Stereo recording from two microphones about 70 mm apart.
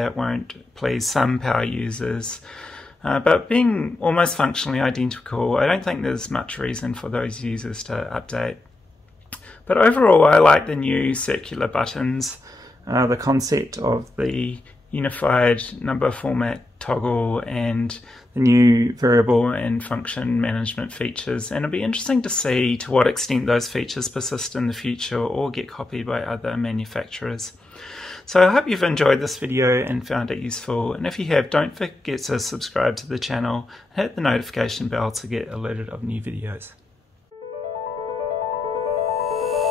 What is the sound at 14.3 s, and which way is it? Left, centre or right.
Speech, centre.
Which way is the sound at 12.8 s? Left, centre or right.
Right.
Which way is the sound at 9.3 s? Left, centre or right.
Left.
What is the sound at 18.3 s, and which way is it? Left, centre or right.
Speech, right.